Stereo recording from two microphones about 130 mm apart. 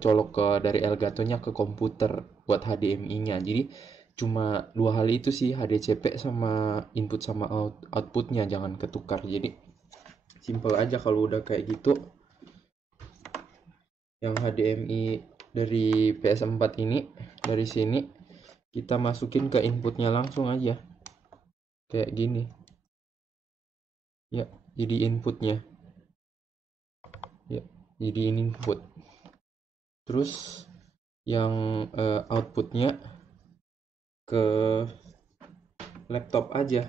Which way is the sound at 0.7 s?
35° left (ahead or behind).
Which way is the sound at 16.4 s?
30° left (ahead or behind).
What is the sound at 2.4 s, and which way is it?
Speech, 40° left (ahead or behind).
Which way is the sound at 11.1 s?
40° left (ahead or behind).